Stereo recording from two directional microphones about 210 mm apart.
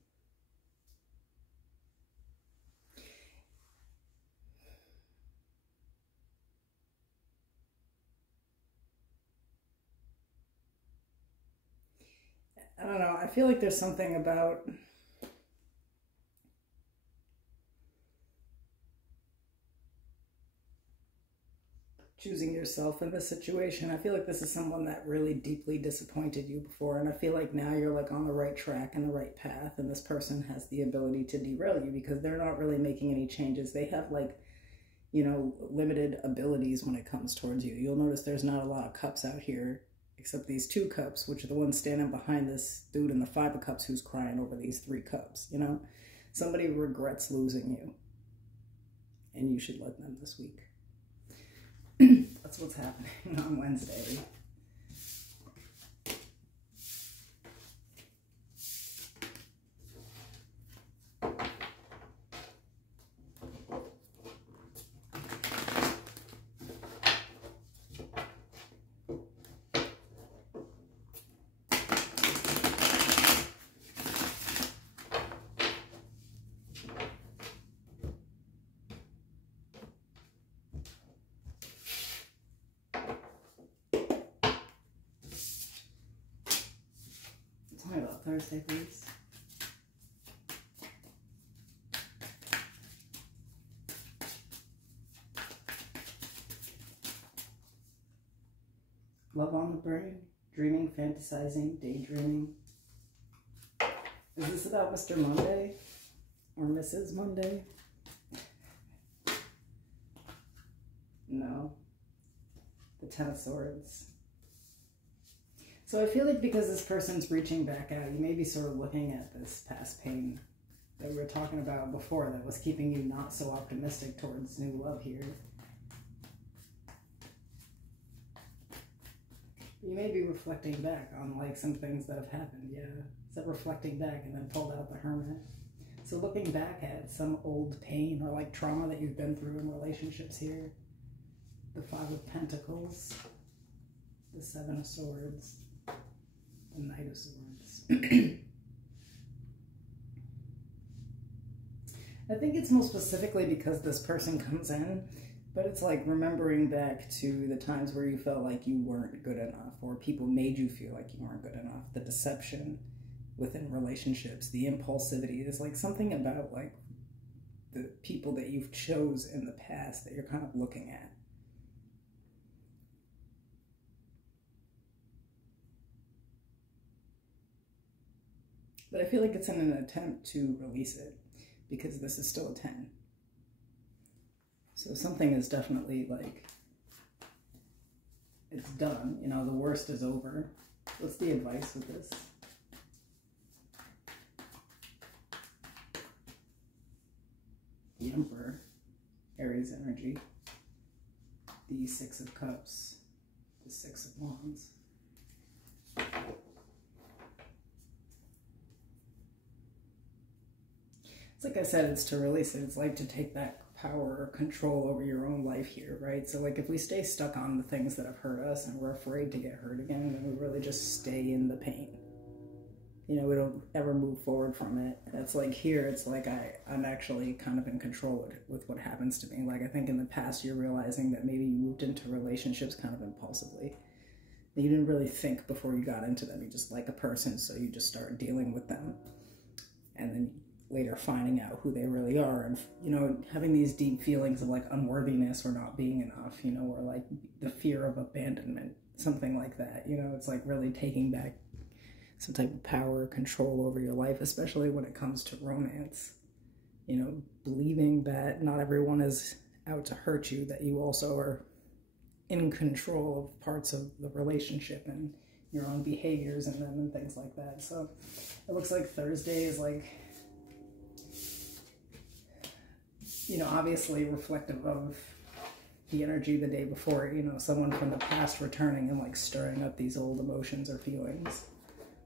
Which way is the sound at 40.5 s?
40° right (ahead or behind).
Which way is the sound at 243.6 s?
55° right (ahead or behind).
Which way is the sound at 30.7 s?
45° right (ahead or behind).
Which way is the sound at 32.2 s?
45° right (ahead or behind).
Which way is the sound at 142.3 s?
50° right (ahead or behind).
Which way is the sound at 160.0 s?
45° right (ahead or behind).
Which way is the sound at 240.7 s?
35° right (ahead or behind).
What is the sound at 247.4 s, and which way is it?
Speech, 50° right (ahead or behind).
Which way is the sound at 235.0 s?
40° right (ahead or behind).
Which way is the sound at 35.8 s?
40° right (ahead or behind).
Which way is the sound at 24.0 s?
45° right (ahead or behind).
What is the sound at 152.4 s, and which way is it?
Speech, 45° right (ahead or behind).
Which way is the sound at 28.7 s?
45° right (ahead or behind).